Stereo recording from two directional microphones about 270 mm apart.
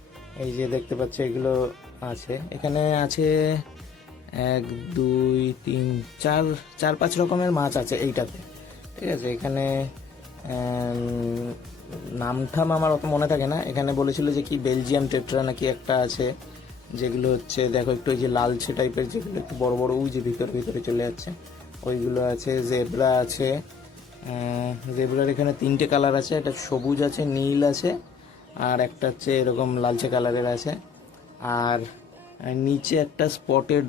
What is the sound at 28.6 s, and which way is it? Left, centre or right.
A man's voice, left.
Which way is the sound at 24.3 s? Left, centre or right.
Left.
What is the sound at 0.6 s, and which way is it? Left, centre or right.
Speech, centre.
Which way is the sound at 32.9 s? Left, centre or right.
Left.